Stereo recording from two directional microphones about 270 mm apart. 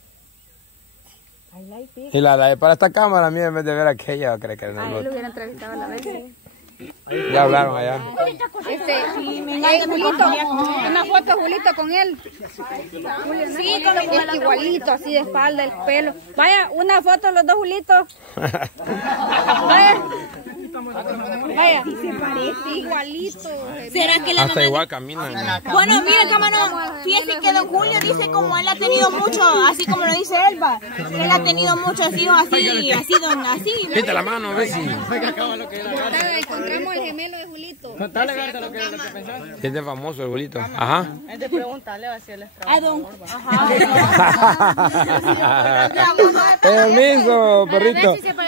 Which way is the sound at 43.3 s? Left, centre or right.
Left.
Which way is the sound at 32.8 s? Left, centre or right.
Centre.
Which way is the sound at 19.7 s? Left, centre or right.
Right.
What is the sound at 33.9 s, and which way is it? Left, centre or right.
A man's voice, centre.